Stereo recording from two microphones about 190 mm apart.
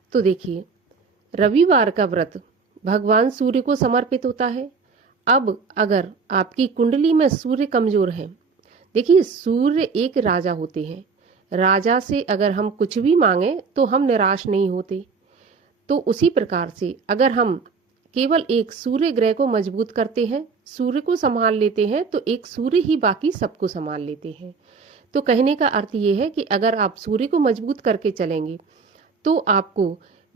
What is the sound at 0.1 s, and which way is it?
Speech, 35° right (ahead or behind).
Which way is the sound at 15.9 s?
40° right (ahead or behind).